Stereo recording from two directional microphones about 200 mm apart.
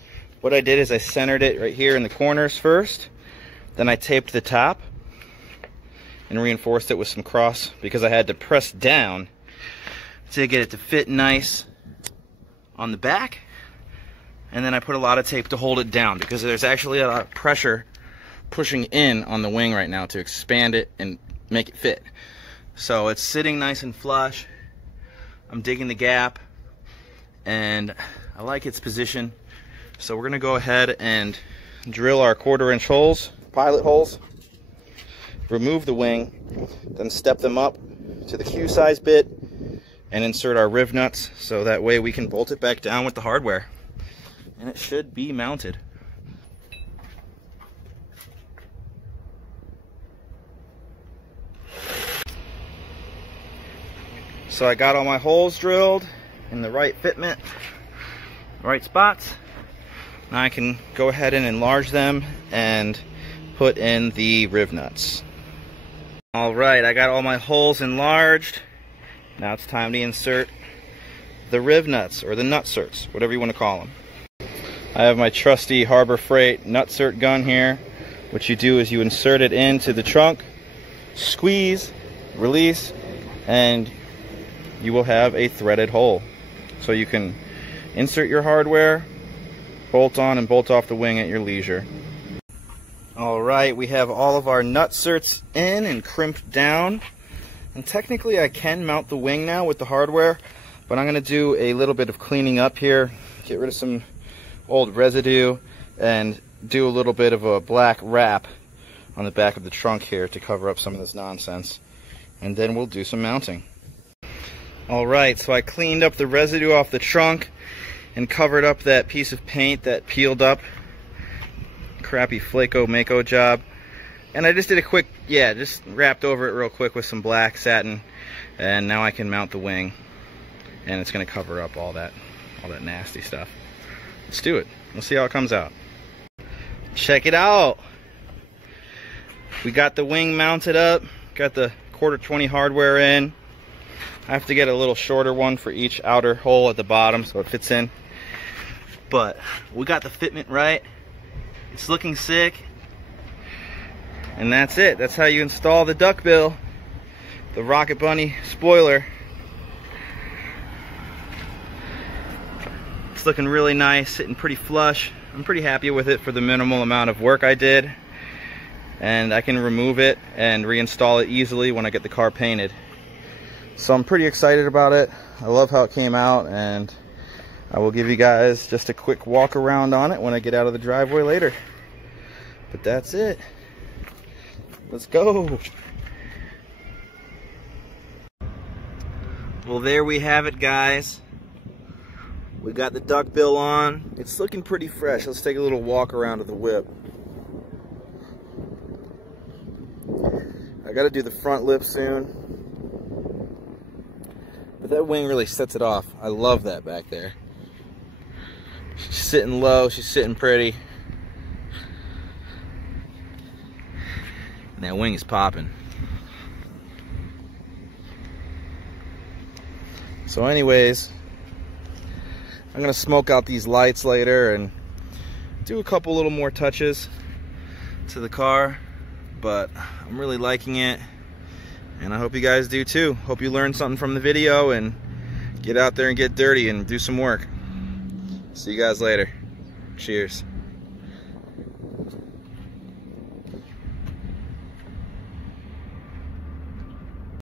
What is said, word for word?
What I did is I centered it right here in the corners first, then I taped the top and reinforced it with some cross because I had to press down to get it to fit nice on the back, and then I put a lot of tape to hold it down because there's actually a lot of pressure pushing in on the wing right now to expand it and make it fit. So it's sitting nice and flush. I'm digging the gap and I like its position. So we're gonna go ahead and drill our quarter inch holes, pilot holes, remove the wing, then step them up to the Q size bit and insert our riv nuts so that way we can bolt it back down with the hardware. And it should be mounted. So I got all my holes drilled in the right fitment, right spots. Now I can go ahead and enlarge them and put in the riv nuts. Alright, I got all my holes enlarged. Now it's time to insert the riv nuts, or the nutserts, whatever you want to call them. I have my trusty Harbor Freight nutsert gun here. What you do is you insert it into the trunk, squeeze, release, and you will have a threaded hole. So you can insert your hardware, bolt on and bolt off the wing at your leisure. Alright, we have all of our nutserts in and crimped down. And technically I can mount the wing now with the hardware, but I'm going to do a little bit of cleaning up here, get rid of some old residue, and do a little bit of a black wrap on the back of the trunk here to cover up some of this nonsense. And then we'll do some mounting. Alright, so I cleaned up the residue off the trunk and covered up that piece of paint that peeled up. Crappy Flaco Mako job. And I just did a quick, yeah, just wrapped over it real quick with some black satin, and now I can mount the wing, and it's going to cover up all that, all that nasty stuff. Let's do it. We'll see how it comes out. Check it out. We got the wing mounted up, got the quarter twenty hardware in. I have to get a little shorter one for each outer hole at the bottom so it fits in. But we got the fitment right. It's looking sick. And that's it. That's how you install the duckbill, the Rocket Bunny spoiler. It's looking really nice, sitting pretty flush. I'm pretty happy with it for the minimal amount of work I did. And I can remove it and reinstall it easily when I get the car painted. So I'm pretty excited about it. I love how it came out, and I will give you guys just a quick walk around on it when I get out of the driveway later. But that's it. Let's go. Well, there we have it, guys. We got the duckbill on. It's looking pretty fresh. Let's take a little walk around of the whip. I got to do the front lip soon. But that wing really sets it off. I love that back there. She's sitting low. She's sitting pretty. And that wing is popping. So anyways, I'm going to smoke out these lights later and do a couple little more touches to the car. But I'm really liking it. And I hope you guys do too. Hope you learned something from the video and get out there and get dirty and do some work. See you guys later. Cheers.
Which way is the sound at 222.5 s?
20° right (ahead or behind).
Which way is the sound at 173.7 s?
10° right (ahead or behind).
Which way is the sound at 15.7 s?
5° right (ahead or behind).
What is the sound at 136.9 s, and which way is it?
Speech, centre (ahead or behind).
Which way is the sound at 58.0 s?
5° left (ahead or behind).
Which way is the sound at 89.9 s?
5° left (ahead or behind).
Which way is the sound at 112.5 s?
5° left (ahead or behind).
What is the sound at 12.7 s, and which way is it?
A man's voice, 5° left (ahead or behind).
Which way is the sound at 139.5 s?
Centre (ahead or behind).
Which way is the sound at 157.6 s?
5° left (ahead or behind).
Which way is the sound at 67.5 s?
5° left (ahead or behind).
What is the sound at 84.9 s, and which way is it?
Speech, centre (ahead or behind).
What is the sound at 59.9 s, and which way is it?
Speech, centre (ahead or behind).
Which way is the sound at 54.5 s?
15° left (ahead or behind).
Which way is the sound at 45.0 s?
10° left (ahead or behind).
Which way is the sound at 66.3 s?
5° left (ahead or behind).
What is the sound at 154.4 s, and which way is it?
Speech, 5° left (ahead or behind).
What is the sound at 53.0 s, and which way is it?
Vehicle, 35° left (ahead or behind).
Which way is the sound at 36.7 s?
Centre (ahead or behind).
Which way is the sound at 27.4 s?
5° right (ahead or behind).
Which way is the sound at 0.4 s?
5° left (ahead or behind).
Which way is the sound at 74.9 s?
5° left (ahead or behind).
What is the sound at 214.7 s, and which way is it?
Speech, 5° right (ahead or behind).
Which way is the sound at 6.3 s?
5° left (ahead or behind).